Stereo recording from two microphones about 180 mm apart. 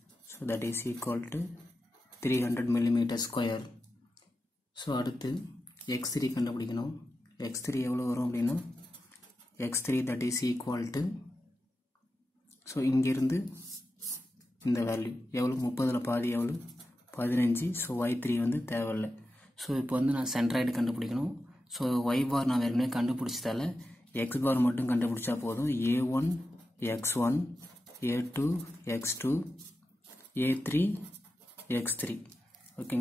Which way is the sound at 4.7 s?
25° left (ahead or behind).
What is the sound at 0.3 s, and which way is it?
Speech, 15° left (ahead or behind).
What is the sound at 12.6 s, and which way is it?
Speech, 15° left (ahead or behind).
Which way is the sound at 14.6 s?
15° left (ahead or behind).